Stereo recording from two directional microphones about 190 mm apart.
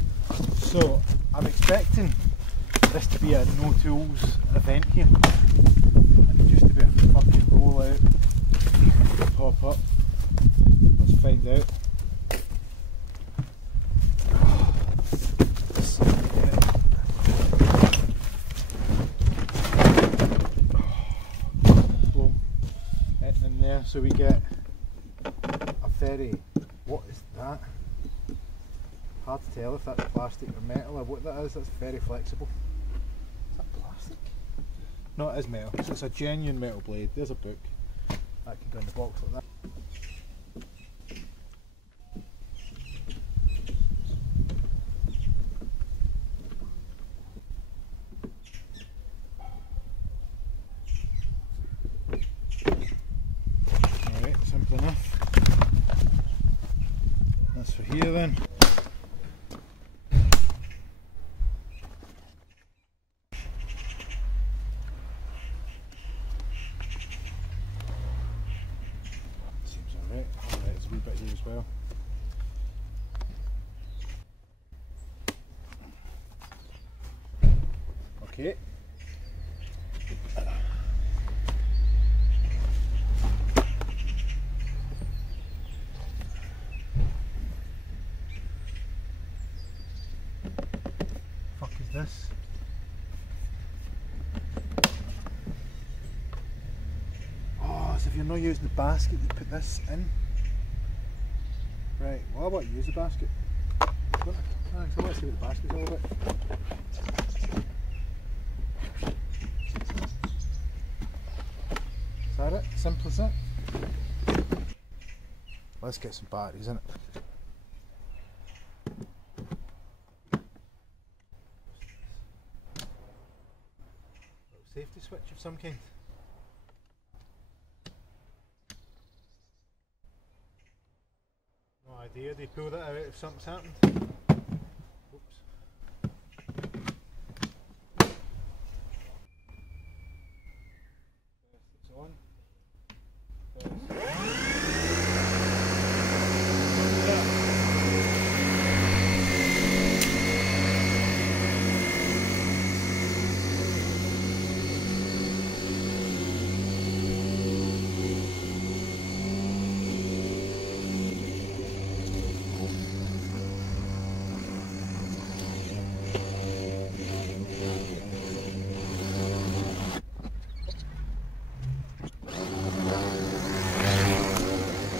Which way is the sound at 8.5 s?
5° left (ahead or behind).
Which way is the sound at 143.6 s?
10° right (ahead or behind).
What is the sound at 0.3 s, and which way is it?
Walk, 20° left (ahead or behind).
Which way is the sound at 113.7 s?
5° right (ahead or behind).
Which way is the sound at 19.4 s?
5° left (ahead or behind).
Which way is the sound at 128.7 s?
5° left (ahead or behind).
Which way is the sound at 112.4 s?
25° left (ahead or behind).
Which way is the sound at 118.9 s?
5° left (ahead or behind).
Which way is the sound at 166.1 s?
35° left (ahead or behind).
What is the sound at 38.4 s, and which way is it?
Speech, 20° left (ahead or behind).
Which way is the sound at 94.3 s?
5° right (ahead or behind).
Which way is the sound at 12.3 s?
50° left (ahead or behind).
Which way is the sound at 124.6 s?
5° left (ahead or behind).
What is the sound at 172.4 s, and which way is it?
Vehicle, 25° left (ahead or behind).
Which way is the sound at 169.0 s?
25° left (ahead or behind).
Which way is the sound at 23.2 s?
35° left (ahead or behind).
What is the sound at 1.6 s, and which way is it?
Speech, centre (ahead or behind).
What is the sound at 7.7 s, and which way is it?
Speech, 15° left (ahead or behind).